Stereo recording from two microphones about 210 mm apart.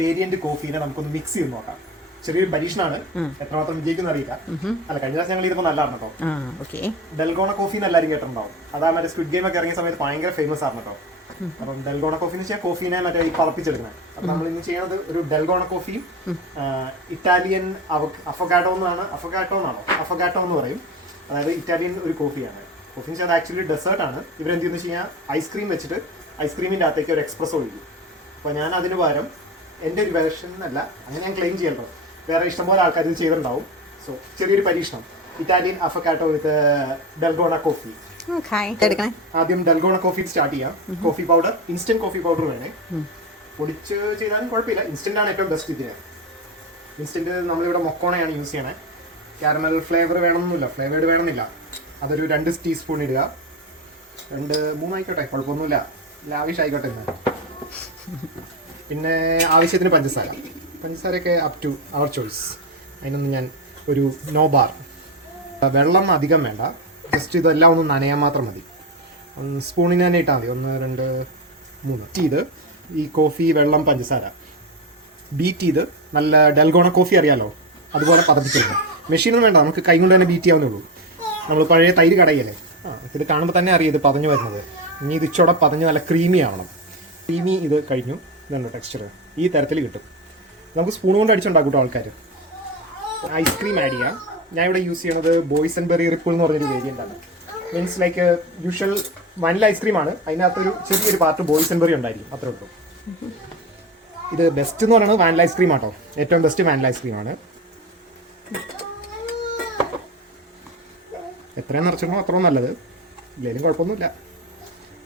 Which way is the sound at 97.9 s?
5° right (ahead or behind).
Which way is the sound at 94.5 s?
40° right (ahead or behind).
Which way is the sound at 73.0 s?
45° right (ahead or behind).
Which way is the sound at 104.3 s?
30° right (ahead or behind).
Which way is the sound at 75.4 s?
50° right (ahead or behind).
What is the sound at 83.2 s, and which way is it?
Speech, 35° right (ahead or behind).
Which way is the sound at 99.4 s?
10° right (ahead or behind).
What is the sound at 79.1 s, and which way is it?
A man's voice, 50° right (ahead or behind).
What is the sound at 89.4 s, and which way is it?
Speech, 30° right (ahead or behind).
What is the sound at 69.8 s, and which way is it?
A man's voice, 50° right (ahead or behind).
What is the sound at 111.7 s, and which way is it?
Speech, 45° right (ahead or behind).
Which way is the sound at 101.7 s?
10° right (ahead or behind).